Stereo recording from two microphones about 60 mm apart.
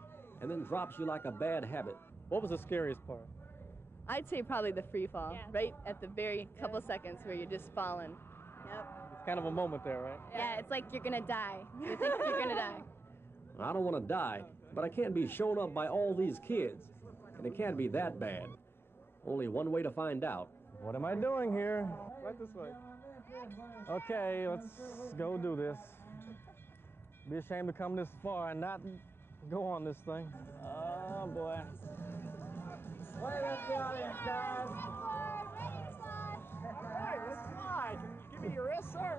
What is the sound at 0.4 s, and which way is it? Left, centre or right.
A woman's voice, left.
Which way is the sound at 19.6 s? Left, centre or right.
Left.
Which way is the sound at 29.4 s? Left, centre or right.
Left.